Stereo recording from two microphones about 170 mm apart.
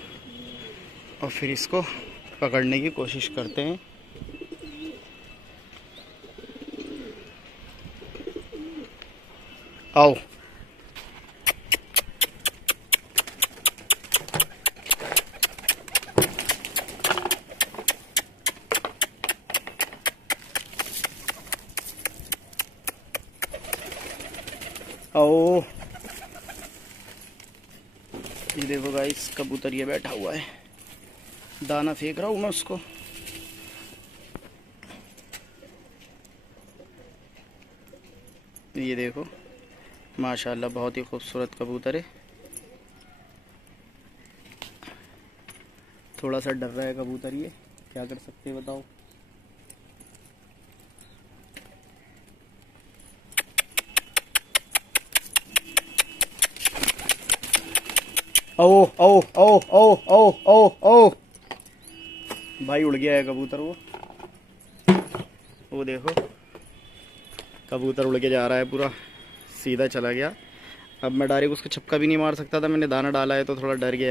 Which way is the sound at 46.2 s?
10° left (ahead or behind).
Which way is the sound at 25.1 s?
15° left (ahead or behind).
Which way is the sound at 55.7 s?
Centre (ahead or behind).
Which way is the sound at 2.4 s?
5° right (ahead or behind).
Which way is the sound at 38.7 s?
Centre (ahead or behind).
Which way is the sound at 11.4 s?
30° left (ahead or behind).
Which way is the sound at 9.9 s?
Centre (ahead or behind).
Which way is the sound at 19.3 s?
25° left (ahead or behind).